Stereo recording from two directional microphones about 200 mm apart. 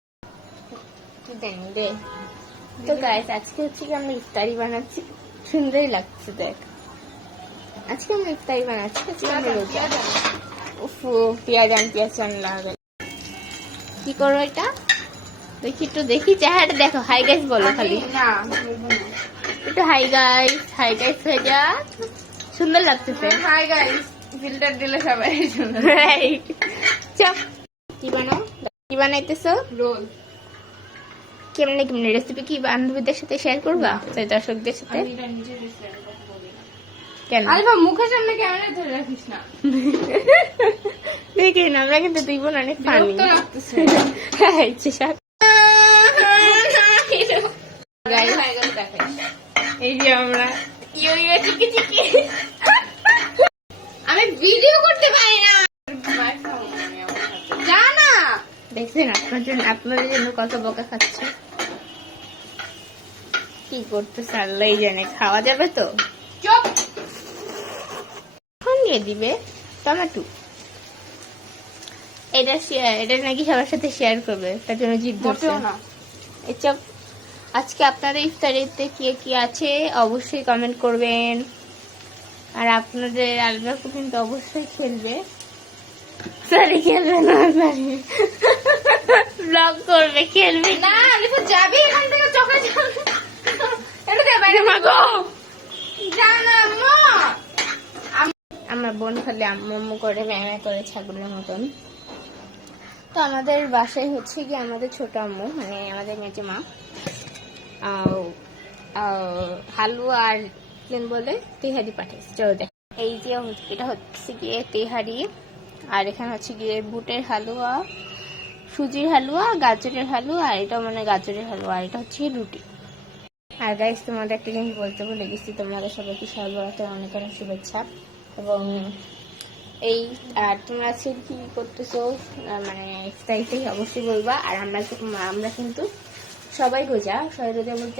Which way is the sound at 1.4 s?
15° right (ahead or behind).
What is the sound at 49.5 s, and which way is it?
Dishes, 10° right (ahead or behind).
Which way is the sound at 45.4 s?
30° right (ahead or behind).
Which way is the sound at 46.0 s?
30° right (ahead or behind).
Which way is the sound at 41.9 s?
Centre (ahead or behind).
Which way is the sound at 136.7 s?
10° right (ahead or behind).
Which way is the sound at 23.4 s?
15° right (ahead or behind).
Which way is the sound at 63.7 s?
15° right (ahead or behind).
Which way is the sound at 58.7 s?
15° right (ahead or behind).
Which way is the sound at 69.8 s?
10° left (ahead or behind).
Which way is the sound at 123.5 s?
10° right (ahead or behind).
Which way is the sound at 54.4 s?
20° right (ahead or behind).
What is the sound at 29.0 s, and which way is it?
A woman's voice, centre (ahead or behind).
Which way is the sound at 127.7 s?
20° right (ahead or behind).